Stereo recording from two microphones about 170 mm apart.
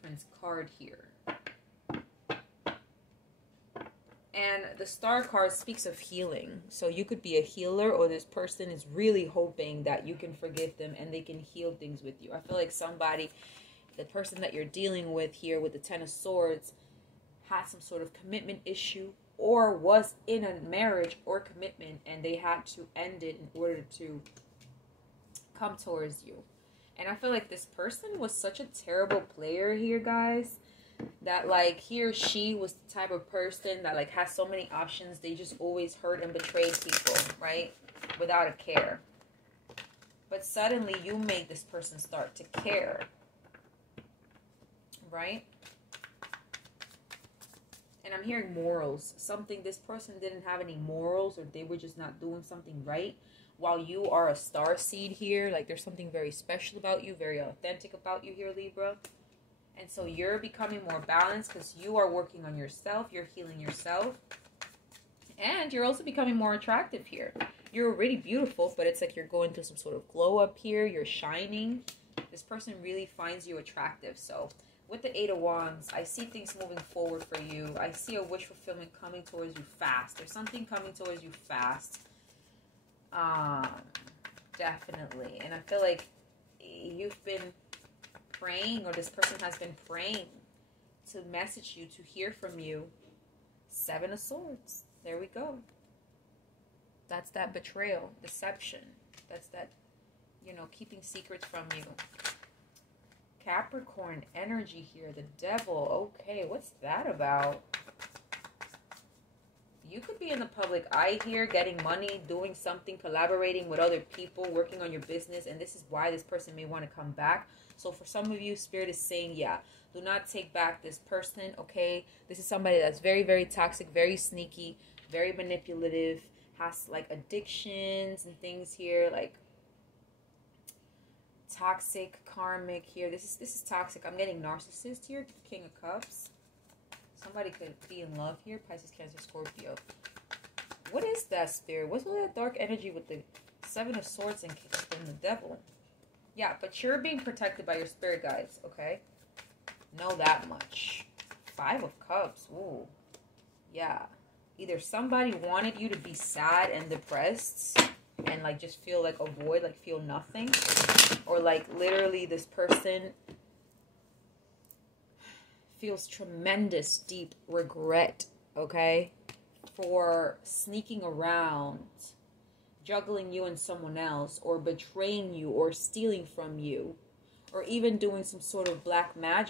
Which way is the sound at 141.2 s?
45° left (ahead or behind).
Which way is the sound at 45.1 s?
45° left (ahead or behind).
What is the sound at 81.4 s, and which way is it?
Speech, 45° left (ahead or behind).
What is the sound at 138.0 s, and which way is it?
Speech, 40° left (ahead or behind).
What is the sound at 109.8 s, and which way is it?
Speech, 40° left (ahead or behind).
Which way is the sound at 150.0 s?
45° left (ahead or behind).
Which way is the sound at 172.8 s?
35° left (ahead or behind).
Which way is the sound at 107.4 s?
25° left (ahead or behind).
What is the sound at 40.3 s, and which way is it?
A woman's voice, 40° left (ahead or behind).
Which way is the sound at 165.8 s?
40° left (ahead or behind).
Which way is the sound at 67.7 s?
40° left (ahead or behind).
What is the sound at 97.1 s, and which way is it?
Speech, 50° left (ahead or behind).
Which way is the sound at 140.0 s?
20° left (ahead or behind).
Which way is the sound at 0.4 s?
40° left (ahead or behind).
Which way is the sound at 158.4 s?
40° left (ahead or behind).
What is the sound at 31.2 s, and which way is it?
A woman's voice, 40° left (ahead or behind).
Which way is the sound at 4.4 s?
35° left (ahead or behind).